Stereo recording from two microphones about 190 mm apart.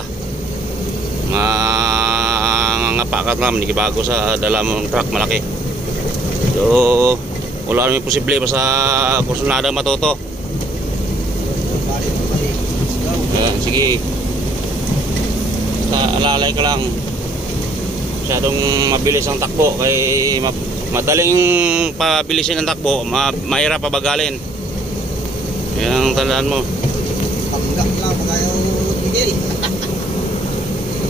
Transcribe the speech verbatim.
mga pakat naman ikibago sa dala mong truck malaki. So wala naman posible pa sa kursunada matuto. Uh, sige, sa alalay ka lang, masyadong mabilis ang takbo kay ma madaling pabilisin ang takbo, ma mahirap pabagalin. Yan ang tandaan mo. Panggap lang pa kayo, Miguel.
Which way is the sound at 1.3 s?
15° right (ahead or behind).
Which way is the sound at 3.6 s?
5° right (ahead or behind).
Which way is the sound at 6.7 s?
10° right (ahead or behind).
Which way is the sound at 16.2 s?
25° right (ahead or behind).